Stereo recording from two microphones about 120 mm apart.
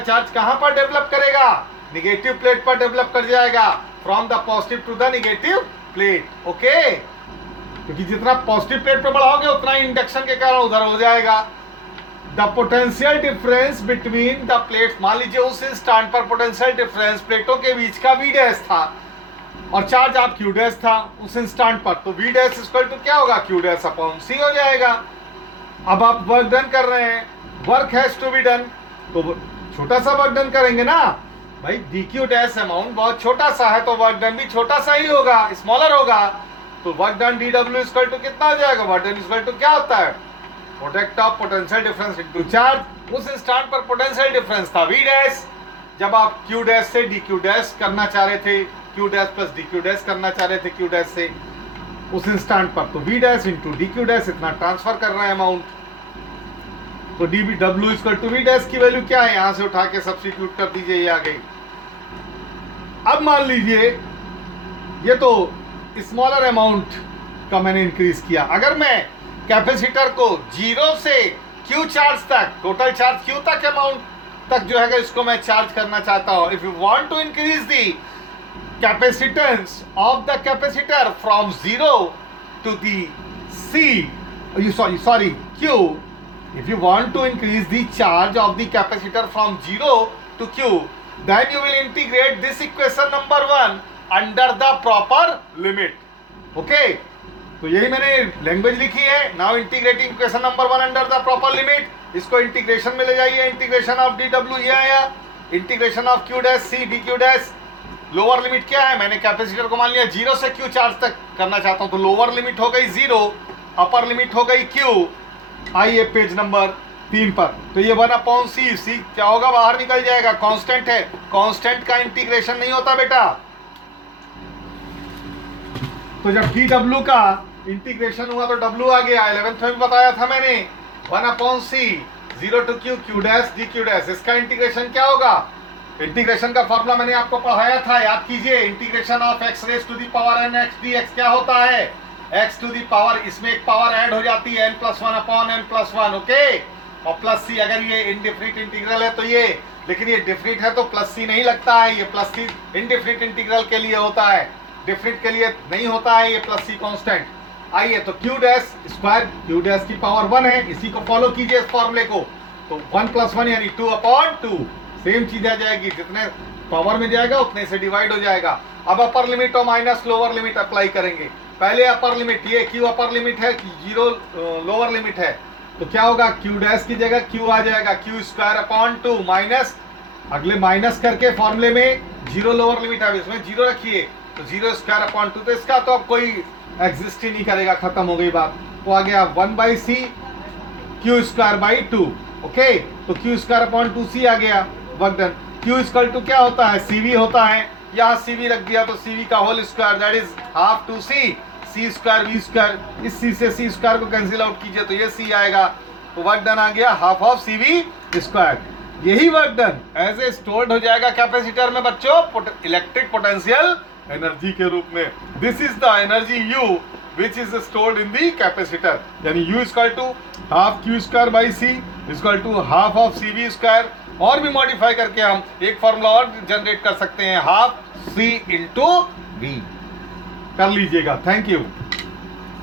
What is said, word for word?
Charge कहां पर develop करेगा? नेगेटिव प्लेट पर डेवलप कर जाएगा, from the positive to the negative plate. Okay, क्योंकि जितना पॉजिटिव प्लेट पर बढ़ाओगे उतना इंडक्शन के कारण उधर हो जाएगा। The potential difference between the plates, मान लीजिए उस इंस्टेंट पर पोटेंशियल डिफरेंस प्लेटों के बीच का वी डैश था और चार्ज आप क्यू डैश था उस इंस्टेंट पर, तो वी डैश इक्वल टू क्या होगा? क्यू डैश अपॉन सी हो जाएगा। अब आप वर्क डन कर रहे हैं, work has to be done, तो छोटा सा वर्क डन करेंगे ना भाई, डी क्यू डैश अमाउंट बहुत छोटा सा है तो वर्क डन भी छोटा सा ही होगा, स्मॉलर होगा। तो work done D W equal to कितना हो जाएगा? वर्क डन इक्वल टू क्या होता है? Product of potential difference into charge. उस इंस्टेंट पर पोटेंशियल डिफरेंस था वी डैश, जब आप क्यू डैश से डी क्यू डैश करना चाह रहे थे, Q dash plus D Q dash करना चाह रहे थे क्यू डैश से उस इंस्टेंट पर, तो we dash into D Q dash इतना ट्रांसफर कर रहे हैं अमाउंट। तो D B W equal to we dash की वैल्यू क्या है? यहां से उठा के सब्स्टिट्यूट कर दीजिए, ये आ गई। अब मान लीजिए ये तो स्मॉलर अमाउंट का मैंने इंक्रीज किया, अगर मैं कैपेसिटर को जीरो से क्यू चार्ज तक, टोटल चार्ज क्यू तक अमाउंट तक जो है इसको मैं चार्ज करना चाहता हूं, if you want to increase the capacitance of the capacitor from zero to the C sorry sorry Q, if you want to increase the charge of the capacitor from zero to Q, then you will integrate this equation number one under the proper limit. Okay, तो यही मैंने language लिखी है। Now integrating equation number one under the proper limit, इसको integration में ले जाइए। Integration of D W ये आया, integration of Q dash C D Q dash. Lower limit क्या है? मैंने कैपेसिटर को मान लिया जीरो से क्यू चार्ज तक करना चाहता हूँ, तो लोअर लिमिट हो गई जीरो, अपर लिमिट हो गई क्यू। आइए पेज नंबर तीन पर, तो ये वन अपॉन सी, सी क्या होगा? बाहर निकल जाएगा, कांस्टेंट है, कांस्टेंट का इंटीग्रेशन नहीं होता बेटा। तो जब डी डब्ल्यू का इंटीग्रेशन हुआ तो डब्ल्यू आ गया, इलेवेंथ में बताया था मैंने, one upon C zero to Q Q dash D Q dash. इसका इंटीग्रेशन क्या होगा? इंटीग्रेशन का फॉर्मूला मैंने आपको पढ़ाया था, याद कीजिए। Integration of x raise to the power N x D x क्या होता है? x टू दी पावर, इसमें एक पावर ऐड हो जाती है n plus one upon n plus one. Okay, और प्लस सी, अगर ये इनडिफिनिट इंटीग्रल है तो ये, लेकिन ये डिफिनिट है तो प्लस सी नहीं लगता है, ये प्लस सी इनडिफिनिट इंटीग्रल के लिए होता है, डिफिनिट के लिए नहीं होता है ये प्लस सी कांस्टेंट। आइए, तो Q dash square, Q dash की पावर वन है, इसी को फॉलो कीजिए इस फॉर्मूले को, तो वन प्लस वन यानी टू अपॉन टू, सेम चीज आ जाएगी, जितने पावर में जाएगा उतने से डिवाइड हो जाएगा। अब अपर लिमिट और माइनस लोअर लिमिट अप्लाई करेंगे। पहले अपर लिमिट, ये क्यू अपर लिमिट है, जीरो लोअर लिमिट है, तो क्या होगा? क्यू डैश की जगह क्यू आ जाएगा, Q square upon two minus, अगले माइनस करके फॉर्मूले में जीरो लोअर लिमिट है, इसमें जीरो रखिए, तो जीरो स्क्वायर अपॉन टू, तो इसका तो अब कोई एग्जिस्ट ही नहीं करेगा, खत्म हो गई बात। तो आ गया one by C Q square by two. Okay, तो क्यू स्क्वायर अपॉन टू सी आ गया, work done. Q equal to क्या होता है? सीवी होता है, यहाँ सीवी रख दिया तो सीवी का whole square that is half to C, C square we square, इस सी से सी स्क्वायर को कैंसिल आउट कीजिए तो ये सी आएगा, तो वर्क डन आ गया half of C we square. यही work done as a stored हो जाएगा कैपेसिटर में बच्चों, इलेक्ट्रिक पोटेंशियल एनर्जी के रूप में। This is the energy you which is stored in the capacitor, यानी you equal to half Q square by C equal to half of C we square. और भी मॉडिफाई करके हम एक फॉर्मूला और जनरेट कर सकते हैं, हाफ सी इंटू वी, कर लीजिएगा। Thank you.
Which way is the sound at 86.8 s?
45° left (ahead or behind).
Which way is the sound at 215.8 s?
45° left (ahead or behind).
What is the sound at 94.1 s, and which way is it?
A man's voice, 50° left (ahead or behind).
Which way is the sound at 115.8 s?
45° left (ahead or behind).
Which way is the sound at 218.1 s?
50° left (ahead or behind).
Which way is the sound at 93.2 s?
50° left (ahead or behind).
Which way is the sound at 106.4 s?
30° left (ahead or behind).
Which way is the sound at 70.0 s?
45° left (ahead or behind).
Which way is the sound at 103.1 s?
40° left (ahead or behind).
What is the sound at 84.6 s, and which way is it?
Speech, 40° left (ahead or behind).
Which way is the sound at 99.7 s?
45° left (ahead or behind).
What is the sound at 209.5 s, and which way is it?
A man's voice, 50° left (ahead or behind).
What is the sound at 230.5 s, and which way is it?
A man's voice, 45° left (ahead or behind).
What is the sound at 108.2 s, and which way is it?
A man's voice, 45° left (ahead or behind).